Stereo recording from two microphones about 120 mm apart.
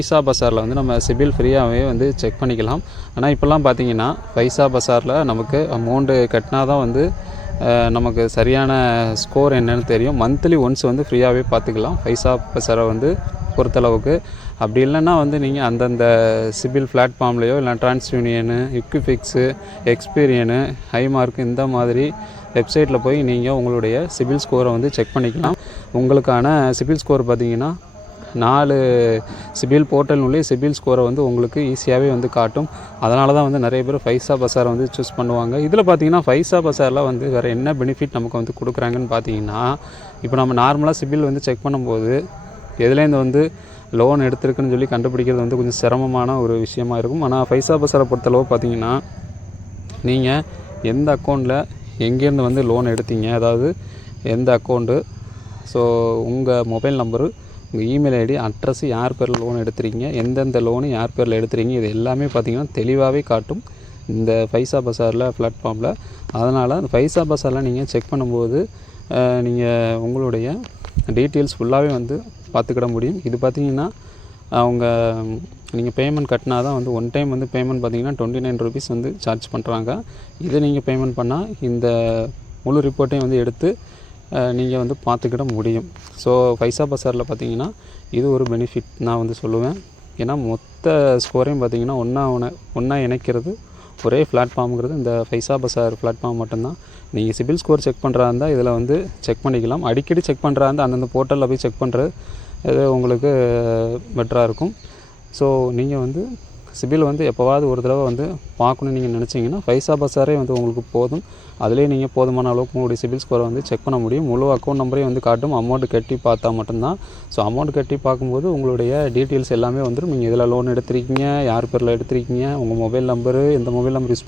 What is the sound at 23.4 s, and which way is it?
Speech, centre (ahead or behind).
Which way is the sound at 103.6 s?
5° right (ahead or behind).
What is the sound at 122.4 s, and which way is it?
Speech, 10° right (ahead or behind).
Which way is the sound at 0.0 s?
5° right (ahead or behind).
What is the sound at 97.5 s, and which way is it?
Speech, 5° left (ahead or behind).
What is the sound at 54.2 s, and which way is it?
Speech, centre (ahead or behind).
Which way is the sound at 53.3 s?
20° right (ahead or behind).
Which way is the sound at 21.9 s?
60° left (ahead or behind).